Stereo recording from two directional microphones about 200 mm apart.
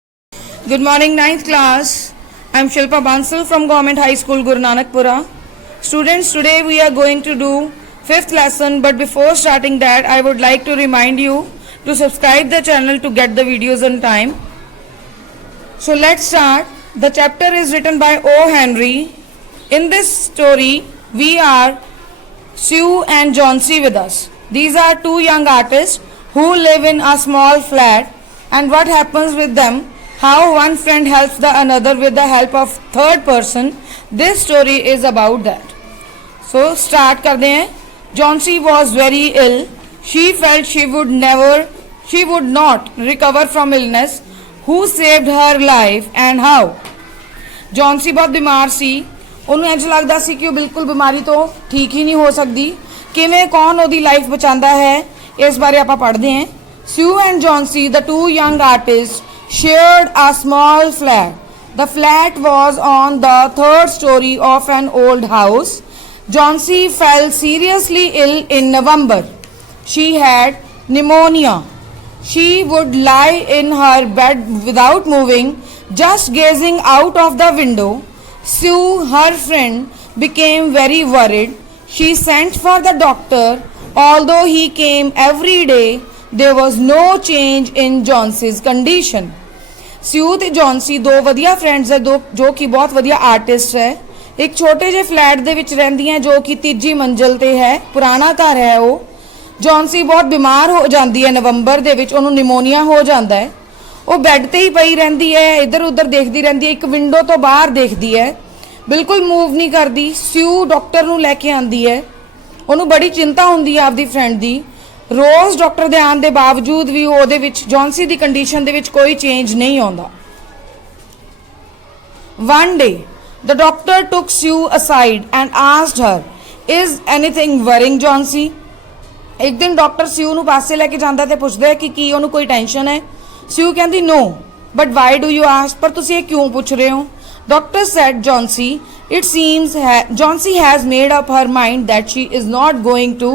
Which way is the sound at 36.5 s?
25° right (ahead or behind).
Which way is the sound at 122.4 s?
25° right (ahead or behind).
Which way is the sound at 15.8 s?
40° right (ahead or behind).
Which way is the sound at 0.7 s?
30° right (ahead or behind).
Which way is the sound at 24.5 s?
25° right (ahead or behind).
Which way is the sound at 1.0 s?
40° right (ahead or behind).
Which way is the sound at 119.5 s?
30° right (ahead or behind).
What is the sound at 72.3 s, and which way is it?
A woman's voice, 25° right (ahead or behind).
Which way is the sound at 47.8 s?
25° right (ahead or behind).